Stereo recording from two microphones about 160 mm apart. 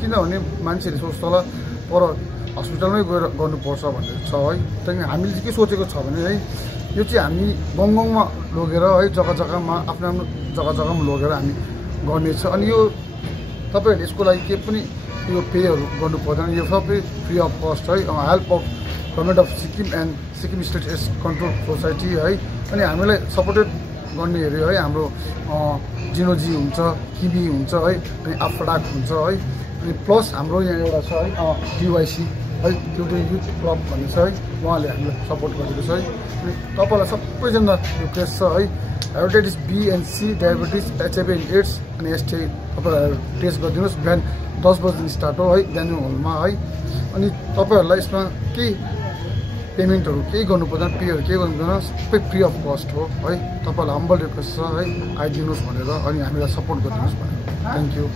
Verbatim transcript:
किनभने मान्छेले सोच्छ होला पर हस्पिटलमै गएर गर्नुपर्छ भन्ने छ है। त्यहाँदेखि हामीले चाहिँ के सोचेको छ भने है यो चाहिँ हामी गाउँ गाउँमा लगेर है जग्गा जग्गामा आफ्नो आफ्नो जग्गा जग्गामा लगेर हामी गर्नेछ। अनि यो तपाईँहरूले यसको लागि के पनि यो पेहरू गर्नु पर्दैन, यो सबै फ्री अफ कस्ट है। Help of government of Sikkim end Sikkim state S control society है। अनि हामीलाई सपोर्टेड गर्ने हेऱ्यो है हाम्रो जिनोजी हुन्छ, किबी हुन्छ है, अनि आफडाक हुन्छ है। अनि प्लस हाम्रो यहाँ एउटा छ है डिवाइसी है, त्यो युथ क्लब भन्ने छ है, उहाँले हामीलाई सपोर्ट गरेको छ है। अनि तपाईँलाई सबैजना रिक्वेस्ट छ है हेपाटाइटिस बी एन्ड सी, डायबिटिज, एचआइभी एन्ड एड्स अनि एसटिआई तपाईँहरू टेस्ट गरिदिनुहोस्। बिहान दस बजी स्टार्ट हो है ड्यानिङ हलमा है। अनि तपाईँहरूलाई यसमा केही पेमेन्टहरू केही गर्नु पर्दैन, पेहरू केही गर्नु पर्दैन, सबै फ्री अफ कस्ट हो है। तपाईँहरूलाई हम्बल रिक्वेस्ट छ है आइदिनुहोस् भनेर, अनि हामीलाई सपोर्ट गरिदिनुहोस् भनेर। Thank you.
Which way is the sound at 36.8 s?
10° right (ahead or behind).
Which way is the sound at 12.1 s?
10° right (ahead or behind).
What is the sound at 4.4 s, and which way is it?
Speech, 10° right (ahead or behind).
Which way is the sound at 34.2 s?
15° right (ahead or behind).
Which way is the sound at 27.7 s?
10° right (ahead or behind).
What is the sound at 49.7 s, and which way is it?
Speech, 10° right (ahead or behind).